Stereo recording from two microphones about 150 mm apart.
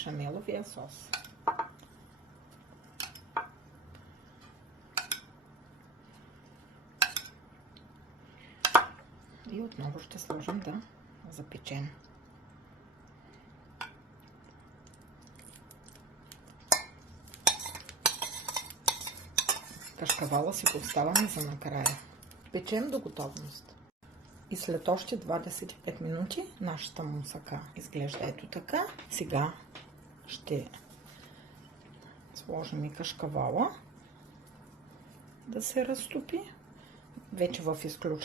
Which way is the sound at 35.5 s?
70° right (ahead or behind).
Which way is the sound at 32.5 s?
65° right (ahead or behind).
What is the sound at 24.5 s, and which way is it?
Speech, 25° right (ahead or behind).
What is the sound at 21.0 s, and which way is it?
Speech, 60° right (ahead or behind).